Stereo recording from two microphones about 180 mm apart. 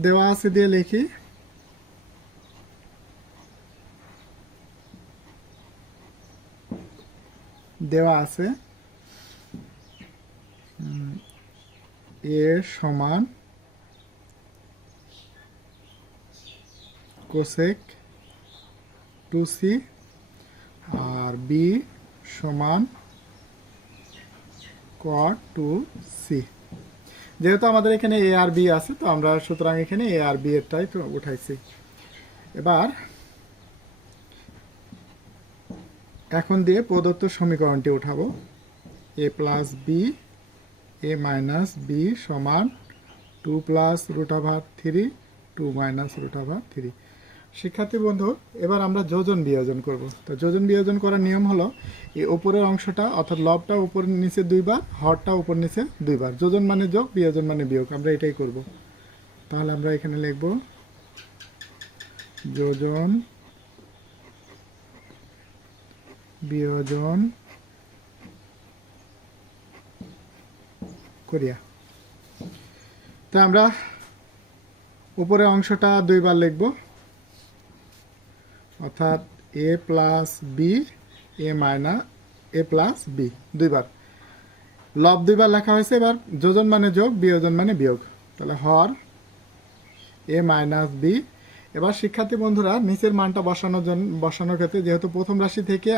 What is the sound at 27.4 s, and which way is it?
Speech, 50° right (ahead or behind).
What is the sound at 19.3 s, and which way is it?
Speech, 60° right (ahead or behind).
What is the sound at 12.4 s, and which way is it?
Speech, 65° right (ahead or behind).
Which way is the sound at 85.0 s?
55° right (ahead or behind).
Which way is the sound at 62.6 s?
60° right (ahead or behind).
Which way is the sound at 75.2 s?
60° right (ahead or behind).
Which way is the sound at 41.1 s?
60° right (ahead or behind).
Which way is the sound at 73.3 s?
55° right (ahead or behind).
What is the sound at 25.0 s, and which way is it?
Speech, 55° right (ahead or behind).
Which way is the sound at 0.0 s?
70° right (ahead or behind).